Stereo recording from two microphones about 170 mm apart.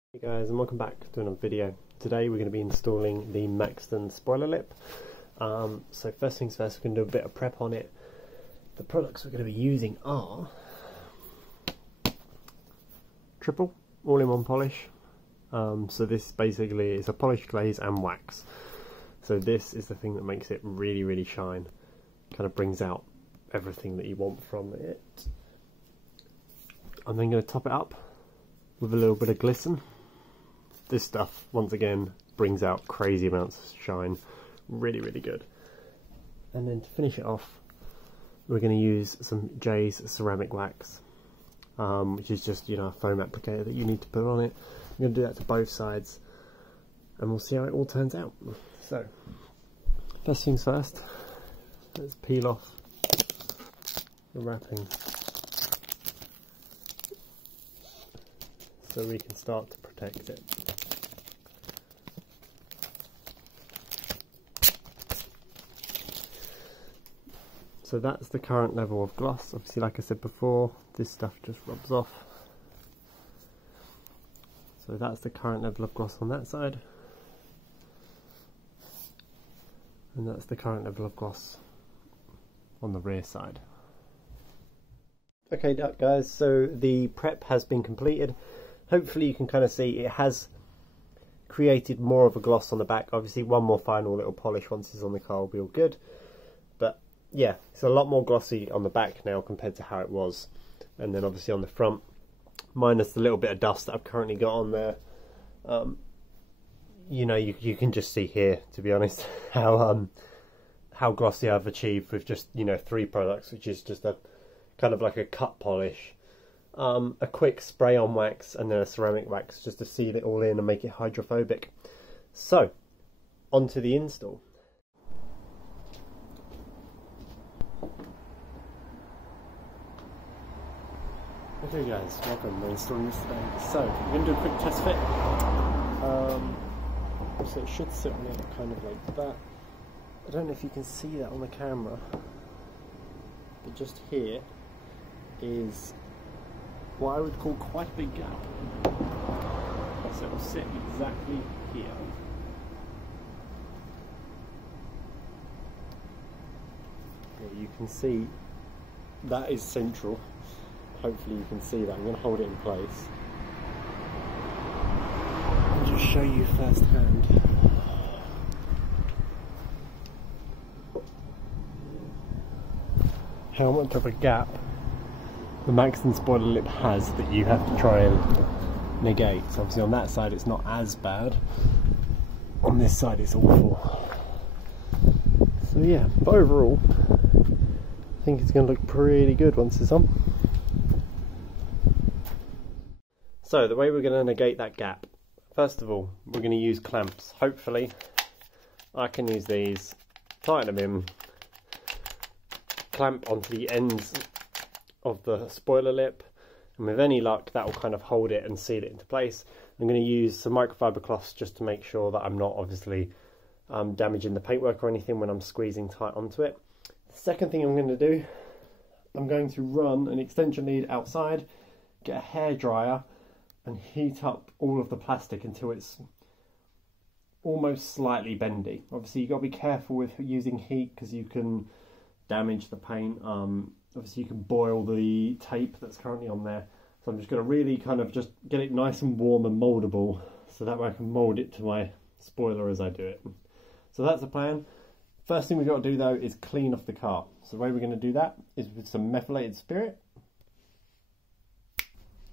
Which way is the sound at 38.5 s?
15° left (ahead or behind).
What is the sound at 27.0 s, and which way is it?
Speech, 10° left (ahead or behind).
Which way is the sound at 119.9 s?
30° left (ahead or behind).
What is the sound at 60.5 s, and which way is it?
Crumpling, 25° right (ahead or behind).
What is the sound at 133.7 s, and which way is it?
Speech, 5° left (ahead or behind).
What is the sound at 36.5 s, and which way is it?
Speech, 35° right (ahead or behind).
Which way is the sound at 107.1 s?
10° left (ahead or behind).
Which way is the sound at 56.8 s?
25° right (ahead or behind).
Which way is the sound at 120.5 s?
15° left (ahead or behind).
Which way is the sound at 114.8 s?
5° left (ahead or behind).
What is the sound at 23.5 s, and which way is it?
Speech, 5° left (ahead or behind).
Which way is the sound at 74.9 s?
20° left (ahead or behind).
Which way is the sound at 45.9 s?
20° left (ahead or behind).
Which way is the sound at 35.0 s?
10° right (ahead or behind).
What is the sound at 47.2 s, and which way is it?
Speech, 20° left (ahead or behind).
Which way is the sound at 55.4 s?
20° left (ahead or behind).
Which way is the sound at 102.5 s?
5° left (ahead or behind).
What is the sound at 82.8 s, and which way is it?
Speech, 5° left (ahead or behind).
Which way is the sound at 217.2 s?
5° right (ahead or behind).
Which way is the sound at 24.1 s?
10° right (ahead or behind).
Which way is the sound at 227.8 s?
Centre (ahead or behind).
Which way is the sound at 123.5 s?
5° left (ahead or behind).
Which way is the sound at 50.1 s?
35° left (ahead or behind).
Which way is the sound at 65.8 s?
45° right (ahead or behind).